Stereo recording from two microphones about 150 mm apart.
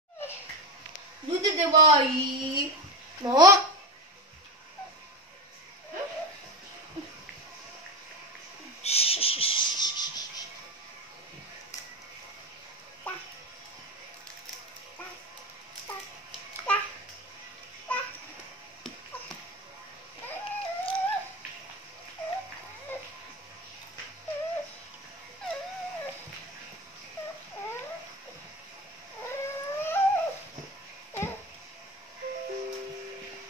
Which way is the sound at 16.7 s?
10° left (ahead or behind).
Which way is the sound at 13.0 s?
10° left (ahead or behind).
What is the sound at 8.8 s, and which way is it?
Owl, 40° left (ahead or behind).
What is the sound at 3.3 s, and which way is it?
Speech, 25° right (ahead or behind).